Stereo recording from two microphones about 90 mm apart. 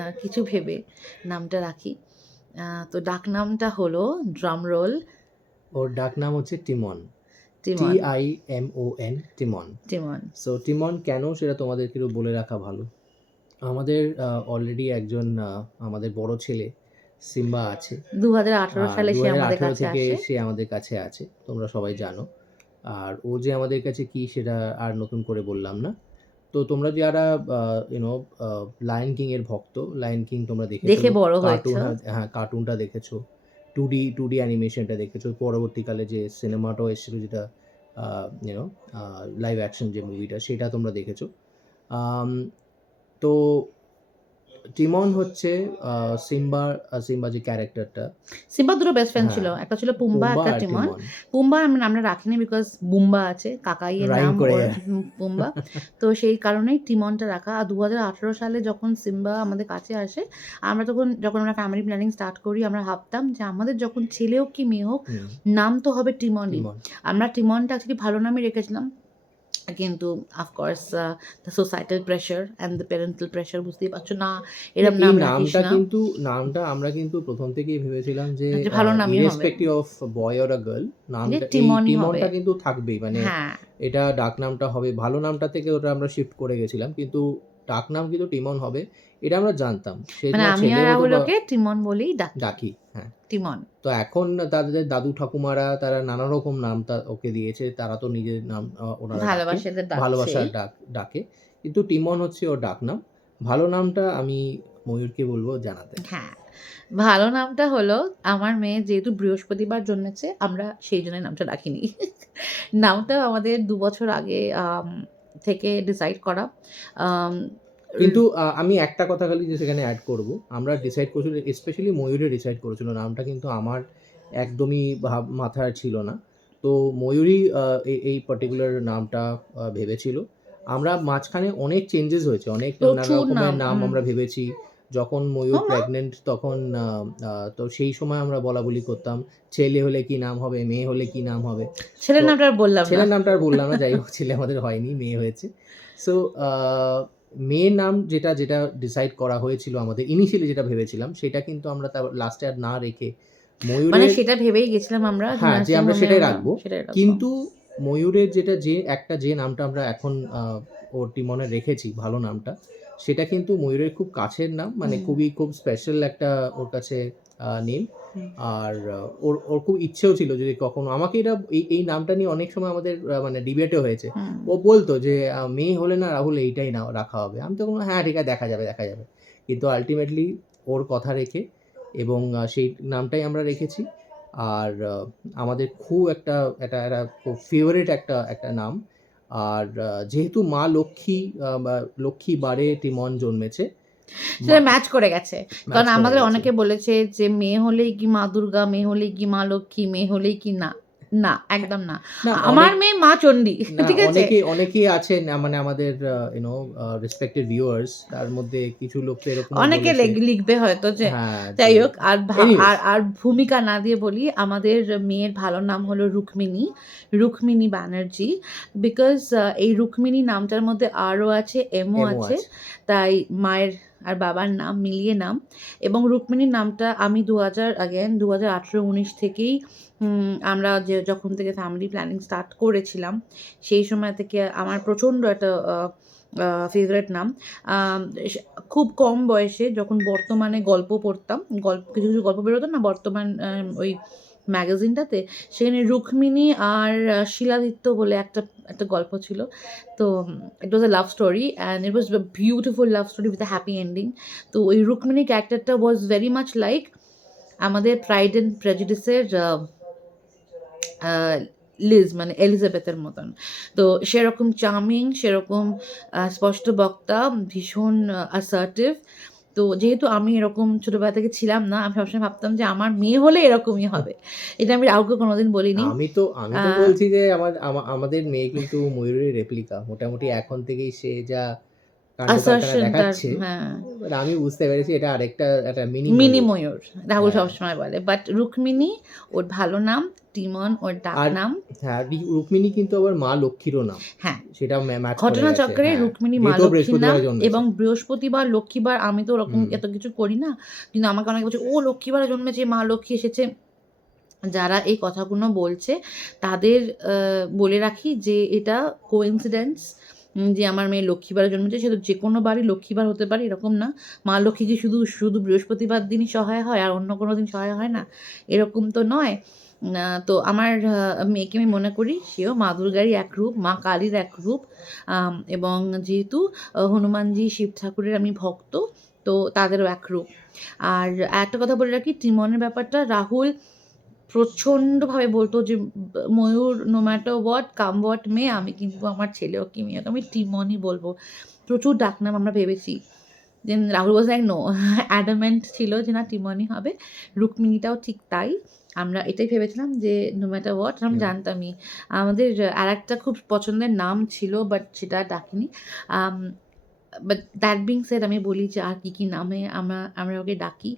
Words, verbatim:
কিছু ভেবে নামটা রাখি। তো ডাক নামটা হলো ড্রাম রোল। ওর ডাক নাম হচ্ছে টিমন, T I M O N, টিমন। টিমন so টিমন কেন সেটা তোমাদেরকে বলে রাখা ভালো। আমাদের অলরেডি একজন আমাদের বড় ছেলে সিম্বা আছে, দু হাজার আঠারো সালে সে আমাদের কাছে আসে, সে আমাদের কাছে আছে, তোমরা সবাই জানো। আর ও যে আমাদের কাছে কি সেটা আর নতুন করে বললাম না। তো তোমরা যারা ইউনো লায়ন কিং এর ভক্ত, লায়ন কিং তোমরা দেখেছো, দেখে বড় হয়েছো, হ্যাঁ কার্টুনটা দেখেছো, টু ডি টু ডি অ্যানিমেশনটা দেখেছো, পরবর্তীকালে যে সিনেমাটাও এসেছিল যেটা ইউনো লাইভ অ্যাকশন যে মুভিটা সেটা তোমরা দেখেছো। তো টিমন হচ্ছে সিম্বা, সিম্বা যে ক্যারেক্টারটা, সিম্বা দুটো বেস্ট ফ্রেন্ড ছিল, একটা ছিল পুম্বা, একটা টিমন। পুম্বা আমরা আমরা রাখিনি বিকজ বুম্বা আছে, কাকাইয়ের নাম পুম্বা, তো সেই কারণেই টিমনটা রাখা। আর দু হাজার আঠারো সালে যখন সিম্বা আমাদের কাছে আসে, আমরা তখন যখন আমরা ফ্যামিলি প্ল্যানিং স্টার্ট করি, আমরা ভাবতাম যে আমাদের যখন ছেলে হোক কি মেয়ে হোক নাম তো হবে টিমনই। আমরা টিমনটা অ্যাকচুয়ালি ভালো নামই রেখেছিলাম, কিন্তু of course the societal pressure and the parental pressure, বুঝতেই পারছো না এরকম নাম রাখিস না। কিন্তু নামটা আমরা কিন্তু প্রথম থেকেই ভেবেছিলাম যে ভালো নামই হবে, irrespective of boy or a girl, নামটা টিমনটা কিন্তু থাকবেই, মানে এটা ডাক নামটা হবে। ভালো নামটা থেকে ওটা আমরা শিফট করে গেছিলাম, কিন্তু ডাক নাম কিন্তু টিমন হবে এটা আমরা জানতাম, মানে আমি আর ওগুলোকে টিমন বলেই ডাকি। হ্যাঁ টিমন। তো এখন তাদের দাদু ঠাকুমারা তারা নানা রকম নাম ওকে দিয়েছে, তারা তো নিজের নাম ওনারা ভালোবাসার ডাক ডাকে, কিন্তু টিমন হচ্ছে ওর ডাক নাম। ভালো নামটা আমি ময়ূরকে বলবো জানাতে। হ্যাঁ ভালো নামটা হলো, আমার মেয়ে যেহেতু বৃহস্পতিবার জন্মেছে আমরা সেই জন্য নামটা রাখিনি। নামটা আমাদের দু বছর আগে থেকে ডিসাইড করা, কিন্তু আমি একটা কথা খালি যে সেখানে অ্যাড করব, আমরা ডিসাইড করেছিল, স্পেশালি ময়ূরে ডিসাইড করেছিল নামটা, কিন্তু আমার একদমই ভাব মাথায় ছিল না। তো ময়ূরই এই পার্টিকুলার নামটা ভেবেছিল। আমরা মাঝখানে অনেক চেঞ্জেস হয়েছে, অনেক নানা রকমের নাম আমরা ভেবেছি। যখন ময়ূর প্রেগনেন্ট তখন তো সেই সময় আমরা বলা বলি করতাম ছেলে হলে কি নাম হবে, মেয়ে হলে কি নাম হবে। ছেলের নামটা আর বললাম ছেলের নামটা আর বললাম না, যাই হোক ছেলে আমাদের হয়নি, মেয়ে হয়েছে। সো মেয়ের নাম যেটা যেটা ডিসাইড করা হয়েছিল আমাদের ইনিশিয়ালি যেটা ভেবেছিলাম, সেটা কিন্তু আমরা তার লাস্টে আর না রেখে ময়ূর, মানে সেটা ভেবেই গেছিলাম আমরা, হ্যাঁ যে আমরা সেটাই রাখবো। কিন্তু ময়ূরের যেটা যে একটা যে নামটা আমরা এখন ওর টিমনে রেখেছি ভালো নামটা, সেটা কিন্তু ময়ূরের খুব কাছের নাম, মানে খুবই খুব স্পেশাল একটা ওর কাছে নেম। আর ওর ওর খুব ইচ্ছেও ছিল যদি কখনো আমাকে এটা এই এই নামটা নিয়ে অনেক সময় আমাদের মানে ডিবেটও হয়েছে। ও বলতো যে মেয়ে হলে না রাহুল এইটাই না রাখা হবে, আমি তো কোনো হ্যাঁ ঠিক আছে দেখা যাবে দেখা যাবে, কিন্তু আলটিমেটলি ওর কথা রেখে এবং সেই নামটাই আমরা রেখেছি। আর আমাদের খুব একটা এটা একটা খুব ফেভারিট একটা একটা নাম। আর যেহেতু মা লক্ষ্মী লক্ষ্মী বারে টিমন জন্মেছে, সেটা ম্যাচ করে গেছে। কারণ আমাদের অনেকে বলেছে যে মেয়ে হলেই কি মা দুর্গা, মেয়ে হলেই কি মা লক্ষ্মী, মেয়ে হলেই কি না, না একদম না, আমার মেয়ে মা চণ্ডী। ঠিক আছে, অনেকে অনেকেই আছেন মানে আমাদের ইউ নো রেসপেক্টেড ভিউয়ার্স, তার মধ্যে কিছু লোক এরকম অনেকে লিখবে হয়তো যে যাই হোক। আর আর ভূমিকা না দিয়ে বলি, আমাদের মেয়ের ভালো নাম হলো রুক্মিণী, রুক্মিণী ব্যানার্জি। বিকজ এই রুক্মিণী নামটার মধ্যে আরও আছে, এমও আছে, তাই মায়ের আর বাবার নাম মিলিয়ে নাম। এবং রুক্মিণীর নামটা আমি দু হাজার আগেন দু হাজার আঠেরো উনিশ থেকেই আমরা যে যখন থেকে ফ্যামিলি প্ল্যানিং স্টার্ট করেছিলাম সেই সময় থেকে আমার প্রচণ্ড একটা ফেভারিট নাম। খুব কম বয়সে যখন বর্তমানে গল্প পড়তাম, গল্প কিছু কিছু গল্প বেরোতো না বর্তমান ওই ম্যাগাজিনটাতে, সেখানে রুক্মিণী আর শিলাদিত্য বলে একটা একটা গল্প ছিল। তো ইট ওয়াজ আ love story and it was a beautiful love story with a happy ending. তো ওই রুক্মিণী ক্যারেক্টারটা ওয়াজ ভেরি মাচ লাইক আমাদের প্রাইড অ্যান্ড প্রেজুডিসের লিজ, মানে এলিজাবেথের মতন। তো সেরকম চার্মিং, সেরকম স্পষ্ট বক্তা, ভীষণ অ্যাসার্টিভ। তো যেহেতু আমি এরকম ছোটোবেলা থেকে ছিলাম না, আমি সবসময় ভাবতাম যে আমার মেয়ে হলে এরকমই হবে। এটা আমি কাউকে কোনোদিন বলিনি। আমি তো আমি তো বলছি যে আমাদের মেয়ে কিন্তু ময়ূরের রেপ্লিকা, মোটামুটি এখন থেকেই সে যা দেখাচ্ছে, আমি বুঝতে পেরেছি এটা আরেকটা একটা মিনি মিনি ময়ূর, রাহুল সবসময় বলে। বাট রুক্মিণী ওর ভালো নাম, টিমন ওর ডাক নাম। হ্যাঁ, রুক্মিণী কিন্তু আবার মা লক্ষ্মীরও নাম। হ্যাঁ, সেটা ঘটনা চক্রে রুক্মিণী মা লক্ষ্মীর নাম। এবং বৃহস্পতিবার লক্ষ্মীবার আমি তো ওরকম এত কিছু করি না, কিন্তু আমাকে অনেকে বলছে ও লক্ষ্মীবারে জন্মেছে, মা লক্ষ্মী এসেছে। যারা এই কথাগুলো বলছে তাদের বলে রাখি যে এটা কোইন্সিডেন্স যে আমার মেয়ে লক্ষ্মীবারে জন্মেছে, সেটা যে কোনো বারই লক্ষ্মীবার হতে পারে এরকম না। মা লক্ষ্মী কি শুধু শুধু বৃহস্পতিবার দিনই সহায় হয় আর অন্য কোনো দিন সহায় হয় না, এরকম তো নয়। তো আমার মেয়েকে আমি মনে করি সেও মা দুর্গারই এক রূপ, মা কালীর এক রূপ। এবং যেহেতু হনুমানজি শিব ঠাকুরের আমি ভক্ত, তো তাদেরও এক রূপ। আর একটা কথা বলে রাখি, টিমনের ব্যাপারটা, রাহুল প্রচণ্ডভাবে বলতো যে ময়ূর no matter what come what মেয়ে, আমি কিন্তু আমার ছেলেও কি মেয়েকে আমি টিমনই বলবো। প্রচুর ডাকনাম আমরা ভেবেছি, যে Rahul was like no, adamant ছিল যে না টিমনই হবে। রুক্মিণীটাও ঠিক তাই, আমরা এটাই ভেবেছিলাম যে নো ম্যাটার হোয়াট। আমি জানতামই আমাদের আর একটা খুব পছন্দের নাম ছিল, বাট সেটা ডাকিনি। বাট দ্যাট বিং সেড আমি বলি যে আর কী কী নামে আমরা আমরা ওকে ডাকি।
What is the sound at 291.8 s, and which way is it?
Speech, 35° left (ahead or behind).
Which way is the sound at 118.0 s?
40° left (ahead or behind).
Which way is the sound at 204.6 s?
40° left (ahead or behind).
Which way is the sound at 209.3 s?
15° right (ahead or behind).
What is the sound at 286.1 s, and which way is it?
Speech, 15° right (ahead or behind).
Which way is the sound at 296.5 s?
45° left (ahead or behind).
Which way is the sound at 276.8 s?
40° left (ahead or behind).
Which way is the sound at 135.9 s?
40° left (ahead or behind).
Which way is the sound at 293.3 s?
40° left (ahead or behind).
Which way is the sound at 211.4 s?
5° right (ahead or behind).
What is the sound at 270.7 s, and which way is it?
Speech, 20° right (ahead or behind).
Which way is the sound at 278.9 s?
40° left (ahead or behind).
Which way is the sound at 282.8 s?
45° left (ahead or behind).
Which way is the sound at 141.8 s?
20° right (ahead or behind).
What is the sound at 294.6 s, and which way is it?
Speech, 45° left (ahead or behind).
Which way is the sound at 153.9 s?
25° right (ahead or behind).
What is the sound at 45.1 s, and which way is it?
Speech, 45° left (ahead or behind).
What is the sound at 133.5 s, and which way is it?
Speech, 45° left (ahead or behind).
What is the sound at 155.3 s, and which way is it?
Speech, 45° left (ahead or behind).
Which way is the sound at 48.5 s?
20° right (ahead or behind).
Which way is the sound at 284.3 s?
40° left (ahead or behind).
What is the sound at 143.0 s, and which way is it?
Speech, 40° left (ahead or behind).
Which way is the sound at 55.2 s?
15° right (ahead or behind).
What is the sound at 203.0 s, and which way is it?
Speech, 15° right (ahead or behind).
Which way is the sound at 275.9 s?
40° left (ahead or behind).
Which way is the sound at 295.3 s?
15° right (ahead or behind).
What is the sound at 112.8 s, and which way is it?
Speech, 25° right (ahead or behind).